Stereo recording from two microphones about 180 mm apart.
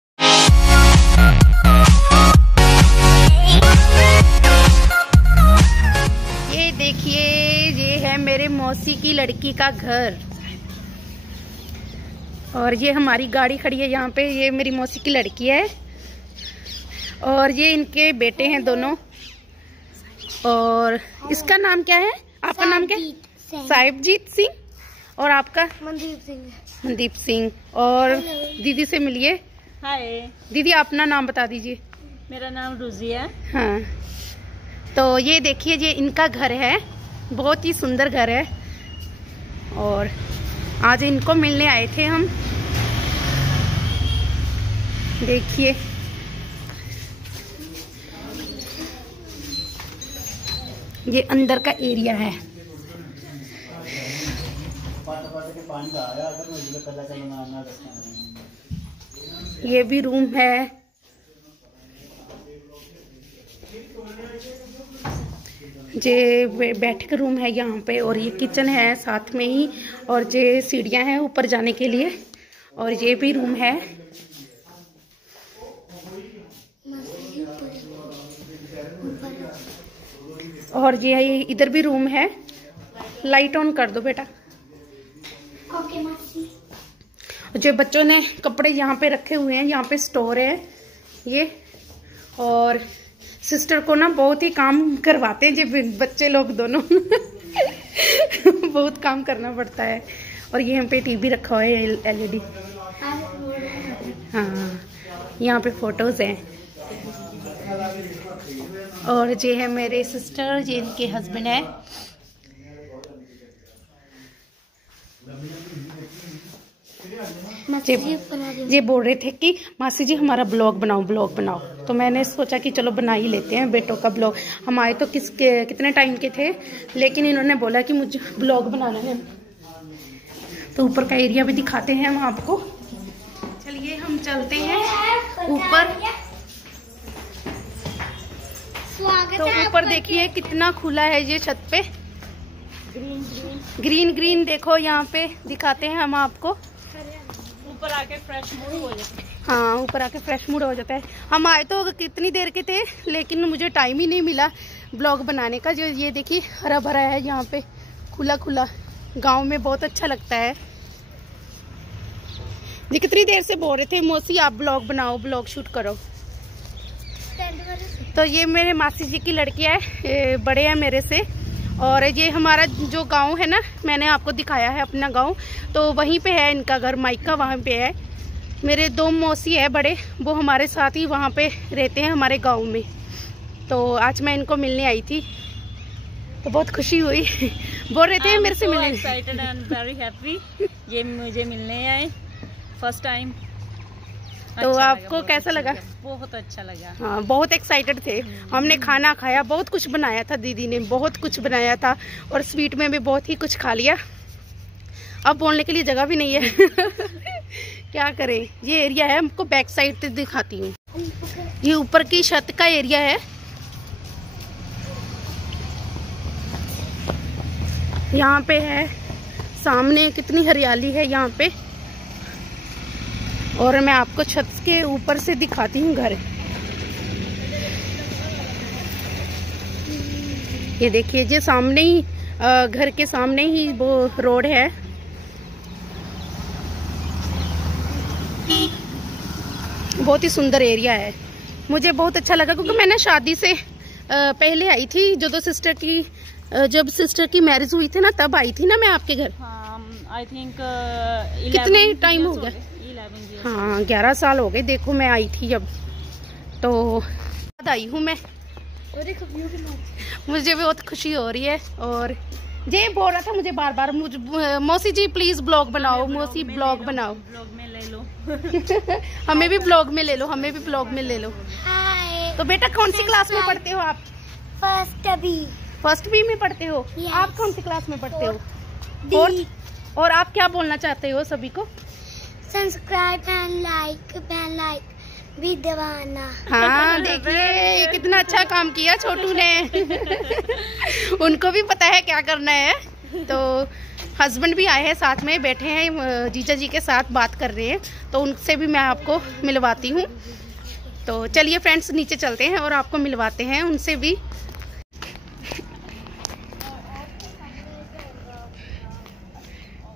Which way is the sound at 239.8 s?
Centre (ahead or behind).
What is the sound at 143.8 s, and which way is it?
Speech, 10° left (ahead or behind).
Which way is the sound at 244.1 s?
25° right (ahead or behind).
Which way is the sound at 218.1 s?
10° right (ahead or behind).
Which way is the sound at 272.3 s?
10° left (ahead or behind).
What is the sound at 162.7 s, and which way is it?
Speech, 40° right (ahead or behind).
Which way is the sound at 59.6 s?
10° right (ahead or behind).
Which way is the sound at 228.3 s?
70° right (ahead or behind).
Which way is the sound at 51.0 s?
10° right (ahead or behind).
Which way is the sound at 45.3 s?
10° right (ahead or behind).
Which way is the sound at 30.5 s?
5° right (ahead or behind).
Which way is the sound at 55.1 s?
15° left (ahead or behind).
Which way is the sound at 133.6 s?
Centre (ahead or behind).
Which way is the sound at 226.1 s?
60° right (ahead or behind).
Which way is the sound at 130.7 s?
10° right (ahead or behind).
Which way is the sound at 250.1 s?
5° right (ahead or behind).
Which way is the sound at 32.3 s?
10° left (ahead or behind).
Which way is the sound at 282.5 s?
15° right (ahead or behind).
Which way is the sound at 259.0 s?
55° left (ahead or behind).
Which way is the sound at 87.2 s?
10° right (ahead or behind).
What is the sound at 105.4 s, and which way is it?
A woman's voice, 10° right (ahead or behind).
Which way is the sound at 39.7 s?
5° right (ahead or behind).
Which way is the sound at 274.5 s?
10° right (ahead or behind).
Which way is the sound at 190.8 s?
20° right (ahead or behind).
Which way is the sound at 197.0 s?
10° left (ahead or behind).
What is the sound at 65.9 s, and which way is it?
A woman's voice, 5° right (ahead or behind).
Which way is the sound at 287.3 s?
15° left (ahead or behind).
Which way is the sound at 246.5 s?
25° right (ahead or behind).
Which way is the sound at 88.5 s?
15° right (ahead or behind).